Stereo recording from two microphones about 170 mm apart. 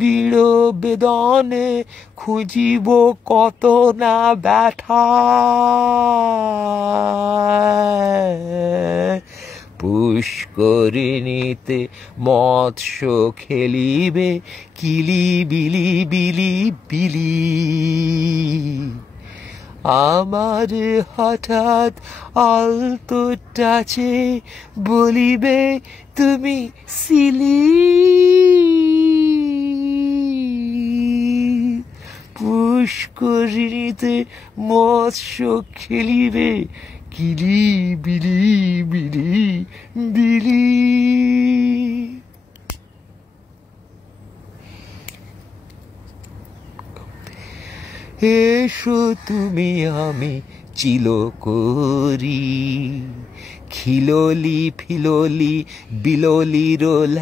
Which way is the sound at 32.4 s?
Centre (ahead or behind).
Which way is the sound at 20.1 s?
20° right (ahead or behind).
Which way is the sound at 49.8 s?
15° right (ahead or behind).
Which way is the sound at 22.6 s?
15° right (ahead or behind).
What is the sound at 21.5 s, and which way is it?
Speech, centre (ahead or behind).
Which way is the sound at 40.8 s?
Centre (ahead or behind).